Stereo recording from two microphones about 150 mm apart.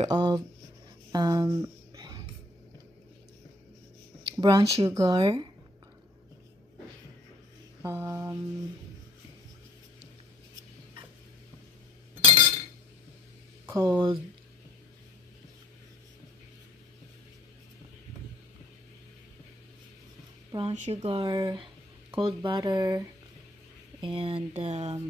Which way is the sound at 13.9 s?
30° right (ahead or behind).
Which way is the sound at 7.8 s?
20° right (ahead or behind).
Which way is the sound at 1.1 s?
25° right (ahead or behind).